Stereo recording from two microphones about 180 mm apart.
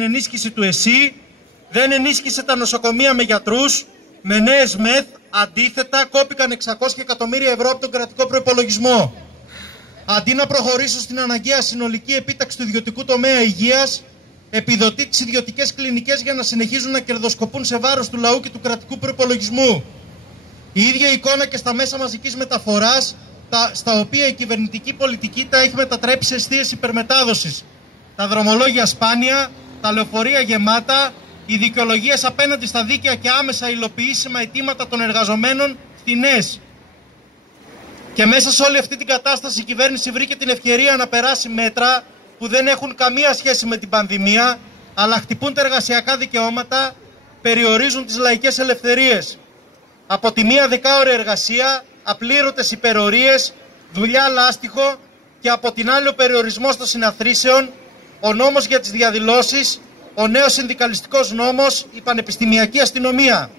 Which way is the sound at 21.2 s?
20° right (ahead or behind).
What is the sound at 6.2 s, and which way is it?
A man's voice, 20° right (ahead or behind).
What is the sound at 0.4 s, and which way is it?
Speech, 15° right (ahead or behind).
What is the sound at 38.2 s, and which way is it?
A man's voice, 20° right (ahead or behind).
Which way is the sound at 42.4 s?
20° right (ahead or behind).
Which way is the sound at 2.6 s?
15° right (ahead or behind).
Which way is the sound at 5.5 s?
35° right (ahead or behind).